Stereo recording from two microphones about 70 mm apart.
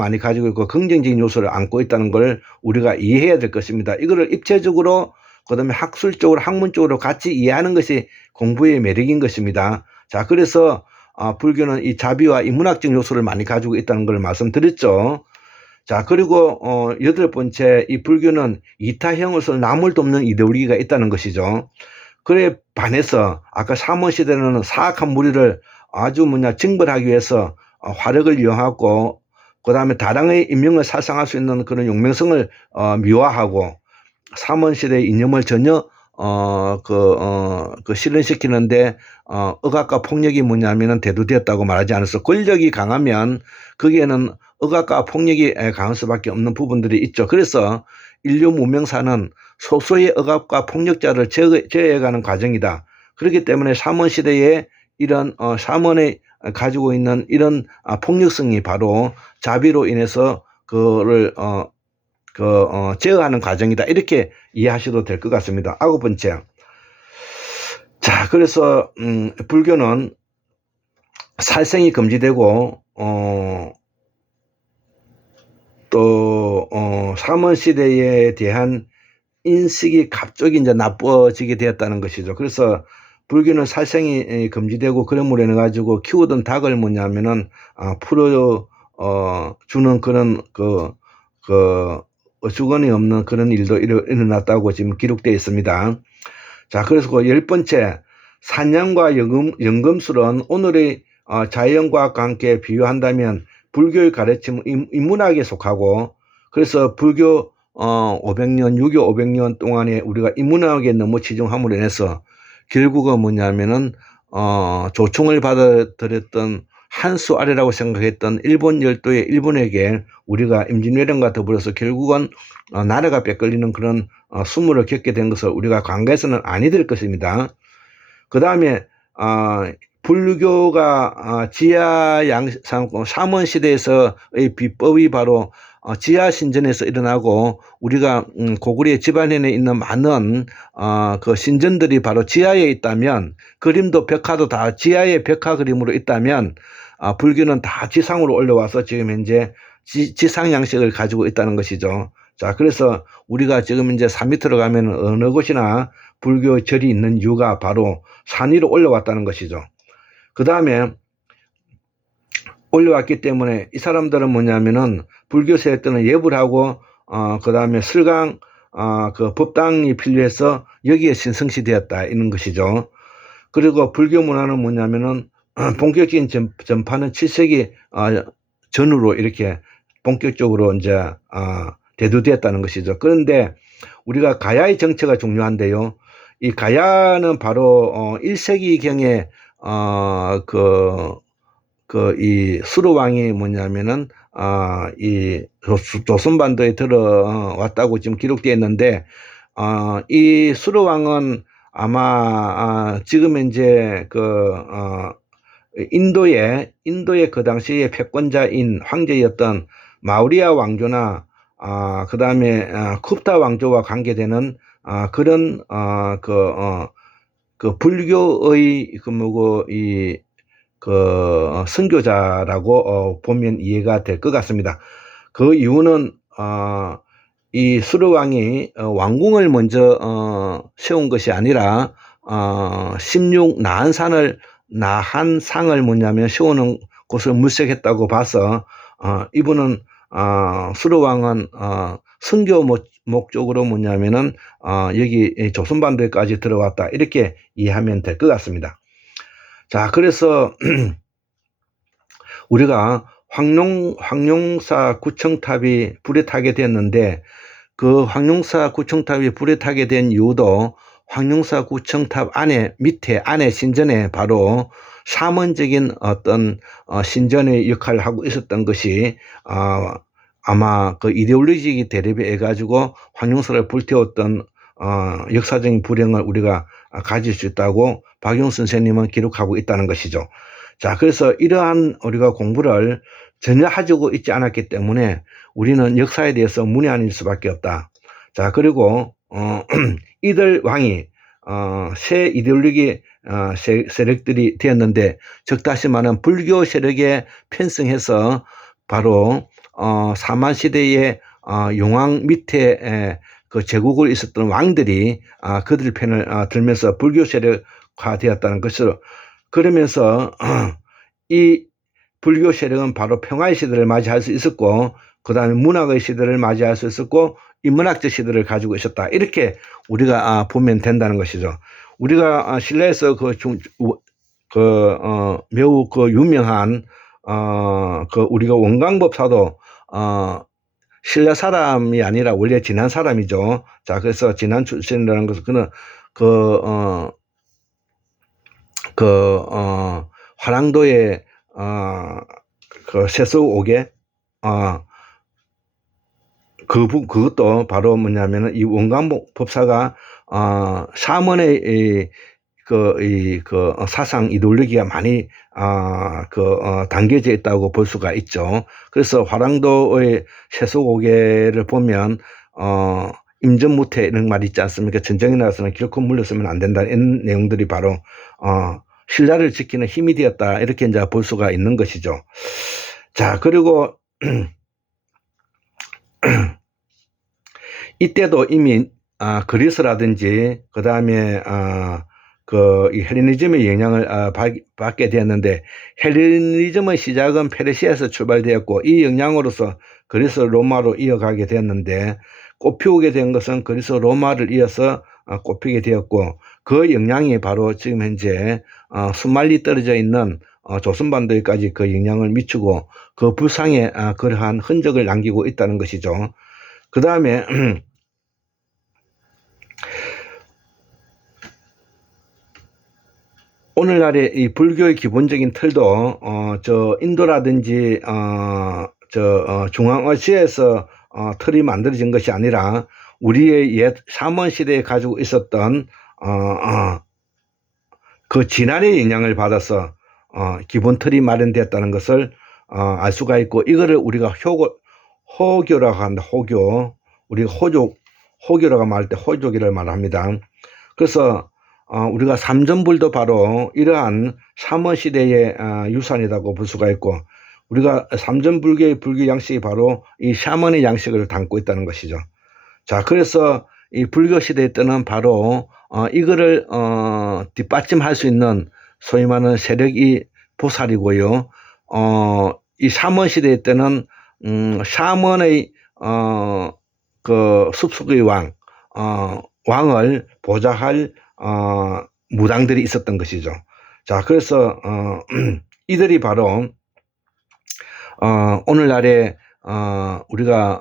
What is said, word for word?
많이 가지고 있고 긍정적인 요소를 안고 있다는 걸 우리가 이해해야 될 것입니다. 이거를 입체적으로 그 다음에 학술적으로 학문적으로 같이 이해하는 것이 공부의 매력인 것입니다. 자, 그래서 어, 불교는 이 자비와 이 문학적 요소를 많이 가지고 있다는 걸 말씀드렸죠. 자, 그리고 어, 여덟 번째, 이 불교는 이타형으로서 남을 돕는 이데올로기가 있다는 것이죠. 그래 반해서 아까 삼원시대는 사악한 무리를 아주 뭐냐 징벌하기 위해서 어, 화력을 이용하고 그 다음에 다량의 인명을 살상할 수 있는 그런 용맹성을 어, 미화하고 삼원시대의 이념을 전혀 어, 그, 어, 그 실현시키는데 어, 억압과 폭력이 뭐냐면은 대두되었다고 말하지 않았어. 권력이 강하면 거기에는 억압과 폭력이 강할 수밖에 없는 부분들이 있죠. 그래서 인류 문명사는 소수의 억압과 폭력자를 제어해가는 과정이다. 그렇기 때문에 삼원시대에 이런 어, 삼원에 가지고 있는 이런 아, 폭력성이 바로 자비로 인해서 그를 어, 그 어, 제어하는 과정이다. 이렇게 이해하셔도 될 것 같습니다. 아홉 번째. 자, 그래서 음, 불교는 살생이 금지되고 어, 또 어, 삼원시대에 대한 인식이 갑자기 이제 나빠지게 되었다는 것이죠. 그래서 불교는 살생이 금지되고 그럼으로 인해 가지고 키우던 닭을 뭐냐면은 아, 풀어 어, 주는 그런 그 그 어처구니 없는 그런 일도 일어났다고 지금 기록되어 있습니다. 자, 그래서 그 열 번째, 산양과 연금, 연금술은 오늘의 어, 자연과학과 함께 비유한다면 불교의 가르침은 인문학에 속하고, 그래서 불교 어, 오백 년, 유교 오백 년 동안에 우리가 인문학에 너무 치중함으로 인해서 결국은 뭐냐면은 어, 조총을 받아들였던 한수 아래라고 생각했던 일본 열도의 일본에게 우리가 임진왜란과 더불어서 결국은 어, 나라가 빼끌리는 그런 어, 수모를 겪게 된 것을 우리가 관계해서는 아니 될 것입니다. 그 다음에 어, 불교가 어, 지하 양상 삼원시대에서의 비법이 바로 어, 지하 신전에서 일어나고 우리가 음, 고구려의 집안현에 있는 많은 어, 그 신전들이 바로 지하에 있다면, 그림도 벽화도 다 지하의 벽화 그림으로 있다면 어, 불교는 다 지상으로 올라와서 지금 현재 지, 지상 양식을 가지고 있다는 것이죠. 자, 그래서 우리가 지금 이제 산 밑으로 가면 어느 곳이나 불교 절이 있는 이유가 바로 산 위로 올라왔다는 것이죠. 그 다음에 올라왔기 때문에 이 사람들은 뭐냐면은 불교 세력 때는 예불 하고 어, 그 다음에 설강 어, 그 법당이 필요해서 여기에 신성시 되었다 이런 것이죠. 그리고 불교 문화는 뭐냐면은 본격적인 전, 전파는 칠 세기 어, 전후로 이렇게 본격적으로 이제 어, 대두되었다는 것이죠. 그런데 우리가 가야의 정체가 중요한데요. 이 가야는 바로 어, 일 세기경에 어, 그, 그, 이 수로왕이 뭐냐면은, 아, 이 조선반도에 들어왔다고 지금 기록되어 있는데, 어, 이 수로왕은 아마, 아, 지금 이제 그, 어, 인도의, 인도의 그 당시의 패권자인 황제였던 마우리아 왕조나, 아, 그 다음에, 아, 쿱타 왕조와 관계되는, 아, 그런, 아, 그, 어, 그 불교의 그 뭐고 이 그 선교자라고 어 보면 이해가 될 것 같습니다. 그 이유는 어 이 수로왕이 어 왕궁을 먼저 어 세운 것이 아니라 어 십육 나한산을 나한상을 뭐냐면 세우는 곳을 물색했다고 봐서 어 이분은 어 수로왕은 어 선교 목적으로 뭐냐면은 어 여기 조선반도에까지 들어왔다 이렇게 이해하면 될 것 같습니다. 자, 그래서 우리가 황룡, 황룡사 구청탑이 불에 타게 됐는데 그 황룡사 구청탑이 불에 타게 된 이유도 황룡사 구청탑 안에 밑에 안에 신전에 바로 사문적인 어떤 어, 신전의 역할을 하고 있었던 것이 어, 아마 그 이데올로지에 대립해 가지고 황룡사를 불태웠던 어, 역사적인 불행을 우리가 가질 수 있다고 박용 선생님은 기록하고 있다는 것이죠. 자, 그래서 이러한 우리가 공부를 전혀 하고 있지 않았기 때문에 우리는 역사에 대해서 문외한일 수밖에 없다. 자, 그리고 어, 이들 왕이 어, 새 이데올로기 어, 세, 세력들이 되었는데 즉 다시 말하면 불교 세력에 편승해서 바로 어, 사만시대의 어, 용왕 밑에 에, 그 제국을 있었던 왕들이 아, 그들 편을 아, 들면서 불교 세력화 되었다는 것으로 그러면서 어, 이 불교 세력은 바로 평화의 시대를 맞이할 수 있었고 그 다음에 문학의 시대를 맞이할 수 있었고 인문학적 시대를 가지고 있었다. 이렇게 우리가 아, 보면 된다는 것이죠. 우리가 아, 신라에서 그, 중, 그 어, 매우 그 유명한 어, 그 우리가 원광법사도 어, 신라 사람이 아니라 원래 진안 사람이죠. 자, 그래서 진안 출신이라는 것은 그는 그, 어, 그, 어, 화랑도의, 어, 그 세서옥에, 어, 그, 그것도 바로 뭐냐면은 이 원광법사가, 어, 사문의, 이, 그, 이, 그, 사상 이데올로기가 많이, 아, 그, 어, 담겨져 있다고 볼 수가 있죠. 그래서 화랑도의 세속오계를 보면, 어, 임전무태 이런 말이 있지 않습니까? 전쟁에 나서는 결코 물러서면 안 된다. 이런 내용들이 바로, 어, 신라를 지키는 힘이 되었다. 이렇게 이제 볼 수가 있는 것이죠. 자, 그리고, 이때도 이미, 아, 그리스라든지, 그 다음에, 아, 그, 이 헬레니즘의 영향을 아, 받, 받게 되었는데, 헬레니즘의 시작은 페르시아에서 출발되었고, 이 영향으로서 그리스 로마로 이어가게 되었는데, 꽃피우게 된 것은 그리스 로마를 이어서 아, 꽃피게 되었고, 그 영향이 바로 지금 현재, 어, 수말리 떨어져 있는, 어, 조선반도에까지 그 영향을 미치고, 그 불상에, 아, 그러한 흔적을 남기고 있다는 것이죠. 그 다음에, 오늘날의 이 불교의 기본적인 틀도, 어, 저, 인도라든지, 어, 저, 어, 중앙아시아에서, 어, 틀이 만들어진 것이 아니라, 우리의 옛 사문시대에 가지고 있었던, 어, 어, 그 진안의 영향을 받아서, 어, 기본 틀이 마련되었다는 것을, 어, 알 수가 있고, 이거를 우리가 효고, 호교라고 한다, 호교. 우리가 호족, 호교라고 말할 때 호족이라고 말합니다. 그래서, 어, 우리가 삼전불도 바로 이러한 사문시대의 어, 유산이라고 볼 수가 있고, 우리가 삼전불교의 불교 양식이 바로 이 샤먼의 양식을 담고 있다는 것이죠. 자, 그래서 이 불교 시대 때는 바로, 어, 이거를, 어, 뒷받침할 수 있는 소위 말하는 세력이 보살이고요. 어, 이 사문시대 때는, 음, 샤먼의, 어, 그 숲속의 왕, 어, 왕을 보좌할 어, 무당들이 있었던 것이죠. 자, 그래서, 어, 이들이 바로, 어, 오늘날에, 어, 우리가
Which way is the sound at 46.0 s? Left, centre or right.
Centre.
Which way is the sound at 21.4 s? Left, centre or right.
Centre.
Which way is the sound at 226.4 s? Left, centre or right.
Centre.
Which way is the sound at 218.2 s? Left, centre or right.
Centre.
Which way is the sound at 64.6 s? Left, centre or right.
Centre.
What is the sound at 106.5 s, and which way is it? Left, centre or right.
Speech, centre.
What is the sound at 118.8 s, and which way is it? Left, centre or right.
Speech, centre.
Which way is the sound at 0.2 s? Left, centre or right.
Centre.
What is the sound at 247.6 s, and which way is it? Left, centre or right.
Speech, centre.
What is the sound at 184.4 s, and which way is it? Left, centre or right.
Speech, centre.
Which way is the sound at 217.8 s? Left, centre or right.
Centre.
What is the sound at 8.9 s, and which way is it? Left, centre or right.
Speech, centre.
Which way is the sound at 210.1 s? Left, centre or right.
Centre.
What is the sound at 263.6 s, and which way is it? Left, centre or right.
Speech, centre.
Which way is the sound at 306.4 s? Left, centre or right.
Centre.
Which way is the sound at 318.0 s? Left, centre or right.
Centre.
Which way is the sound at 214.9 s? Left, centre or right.
Centre.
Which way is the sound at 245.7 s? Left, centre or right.
Centre.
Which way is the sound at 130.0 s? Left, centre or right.
Centre.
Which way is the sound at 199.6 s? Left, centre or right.
Centre.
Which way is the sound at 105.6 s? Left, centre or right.
Centre.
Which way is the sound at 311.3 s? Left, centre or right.
Centre.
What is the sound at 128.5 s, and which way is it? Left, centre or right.
Speech, centre.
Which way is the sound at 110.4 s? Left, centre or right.
Centre.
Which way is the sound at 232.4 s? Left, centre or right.
Left.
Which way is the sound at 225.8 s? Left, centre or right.
Centre.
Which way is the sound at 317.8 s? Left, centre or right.
Centre.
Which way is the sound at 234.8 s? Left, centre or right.
Centre.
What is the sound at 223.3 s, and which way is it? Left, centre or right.
Mantra, centre.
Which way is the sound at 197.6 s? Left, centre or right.
Centre.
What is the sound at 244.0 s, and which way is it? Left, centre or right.
Speech, centre.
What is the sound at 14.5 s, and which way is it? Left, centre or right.
Speech, centre.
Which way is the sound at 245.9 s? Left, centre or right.
Centre.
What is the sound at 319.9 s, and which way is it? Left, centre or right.
Speech, centre.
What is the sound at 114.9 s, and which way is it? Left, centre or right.
Speech, centre.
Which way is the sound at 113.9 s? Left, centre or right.
Centre.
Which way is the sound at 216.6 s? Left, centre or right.
Left.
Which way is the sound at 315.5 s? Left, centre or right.
Centre.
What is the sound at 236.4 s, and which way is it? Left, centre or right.
Speech, centre.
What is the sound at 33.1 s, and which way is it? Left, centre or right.
Speech, left.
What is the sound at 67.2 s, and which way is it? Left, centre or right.
Sneeze, centre.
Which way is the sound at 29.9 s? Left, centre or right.
Centre.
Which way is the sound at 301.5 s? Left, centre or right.
Centre.